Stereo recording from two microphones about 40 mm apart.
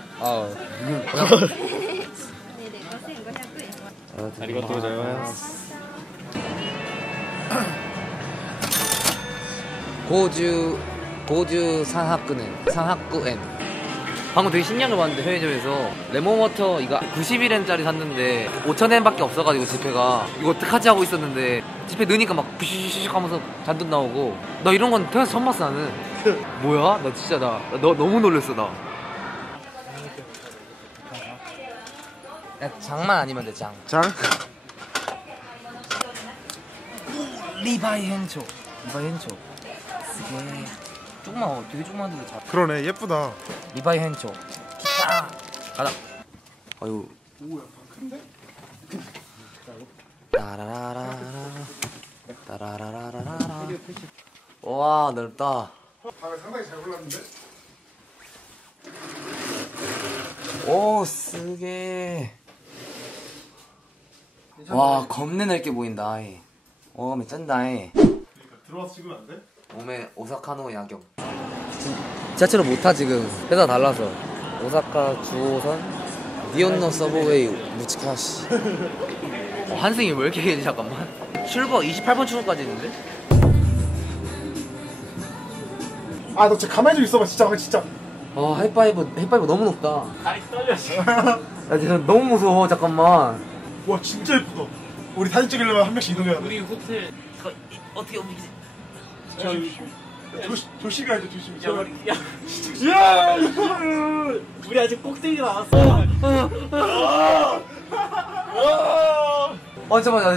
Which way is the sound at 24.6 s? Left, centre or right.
Centre.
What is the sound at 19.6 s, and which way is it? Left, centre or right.
Speech, right.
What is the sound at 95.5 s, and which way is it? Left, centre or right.
Speech, centre.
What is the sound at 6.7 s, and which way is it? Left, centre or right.
Music, right.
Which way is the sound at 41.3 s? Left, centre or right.
Centre.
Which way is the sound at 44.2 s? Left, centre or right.
Centre.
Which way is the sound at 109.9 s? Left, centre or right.
Left.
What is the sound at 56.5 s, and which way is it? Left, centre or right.
Speech, right.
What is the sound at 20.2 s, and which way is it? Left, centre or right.
A man's voice, centre.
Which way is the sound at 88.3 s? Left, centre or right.
Centre.